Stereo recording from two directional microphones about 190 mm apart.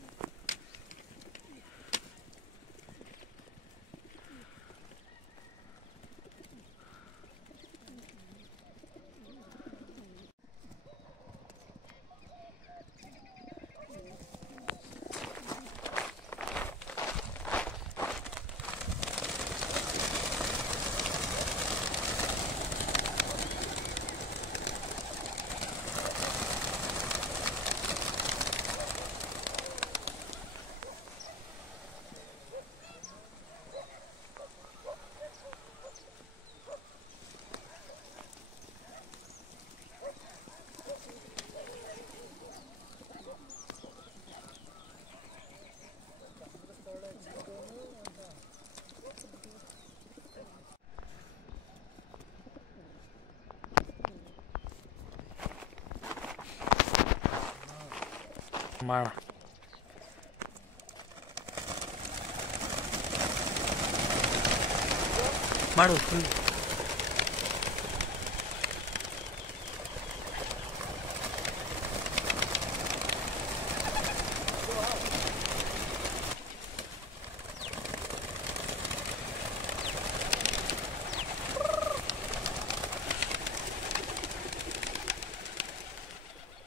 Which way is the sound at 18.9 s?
Centre (ahead or behind).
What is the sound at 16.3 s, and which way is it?
Walk, 10° left (ahead or behind).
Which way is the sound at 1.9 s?
40° left (ahead or behind).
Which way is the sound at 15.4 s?
15° left (ahead or behind).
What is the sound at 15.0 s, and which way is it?
Bird, centre (ahead or behind).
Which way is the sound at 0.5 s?
40° left (ahead or behind).